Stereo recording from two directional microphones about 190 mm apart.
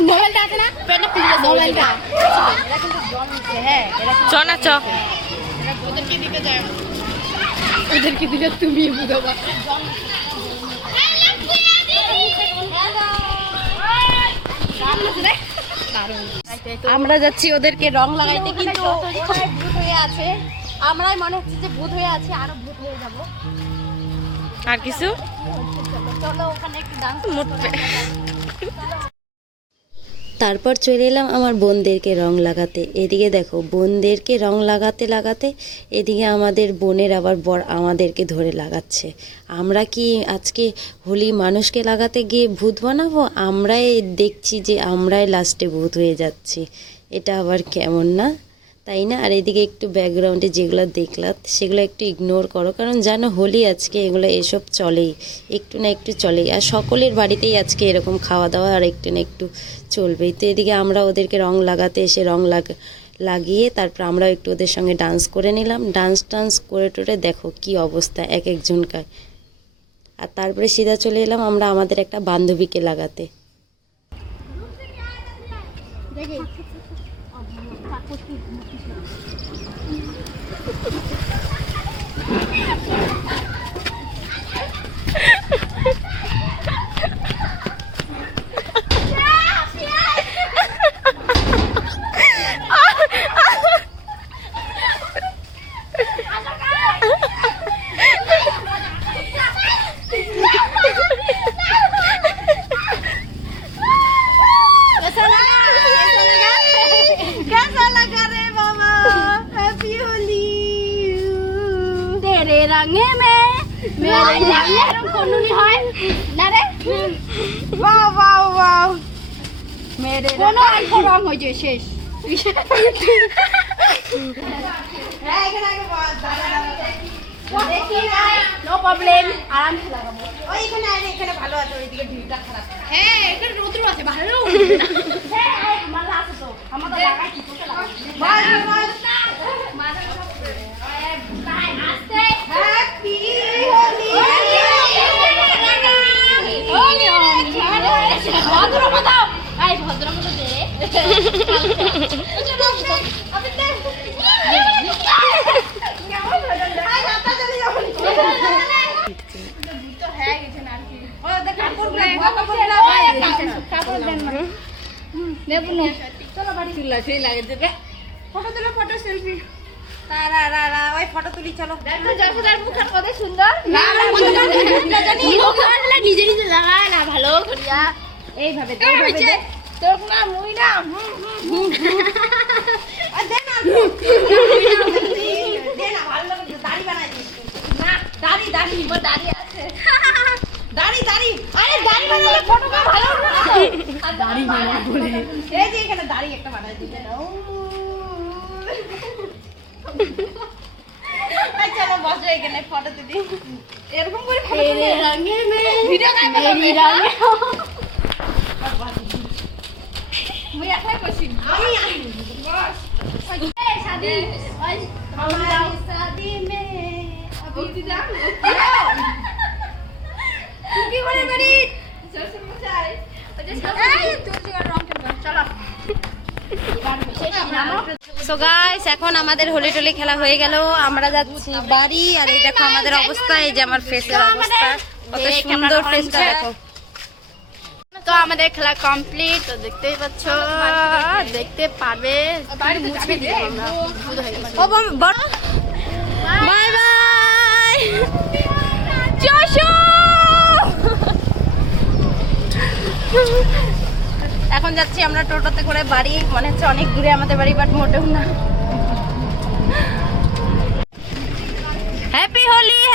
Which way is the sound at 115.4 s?
15° right (ahead or behind).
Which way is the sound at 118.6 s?
Centre (ahead or behind).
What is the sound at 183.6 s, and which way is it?
Speech, 45° left (ahead or behind).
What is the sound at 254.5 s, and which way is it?
Speech, centre (ahead or behind).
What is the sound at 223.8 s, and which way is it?
Children playing, 50° right (ahead or behind).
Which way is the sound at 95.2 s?
10° left (ahead or behind).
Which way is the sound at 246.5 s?
45° right (ahead or behind).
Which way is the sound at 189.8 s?
85° right.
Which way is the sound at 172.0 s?
45° left (ahead or behind).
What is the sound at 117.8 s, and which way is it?
Child singing, 15° left (ahead or behind).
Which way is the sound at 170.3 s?
5° right (ahead or behind).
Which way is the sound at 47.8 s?
35° right (ahead or behind).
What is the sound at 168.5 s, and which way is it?
A woman's voice, 60° right (ahead or behind).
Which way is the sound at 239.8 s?
5° right (ahead or behind).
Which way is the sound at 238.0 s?
Centre (ahead or behind).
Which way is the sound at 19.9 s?
25° right (ahead or behind).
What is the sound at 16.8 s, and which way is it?
Speech, 50° right (ahead or behind).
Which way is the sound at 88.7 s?
30° left (ahead or behind).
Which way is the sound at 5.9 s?
25° right (ahead or behind).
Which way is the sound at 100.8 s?
Centre (ahead or behind).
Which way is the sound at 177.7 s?
15° right (ahead or behind).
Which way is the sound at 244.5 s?
20° left (ahead or behind).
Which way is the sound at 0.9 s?
30° right (ahead or behind).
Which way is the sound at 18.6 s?
5° right (ahead or behind).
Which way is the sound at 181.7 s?
60° right (ahead or behind).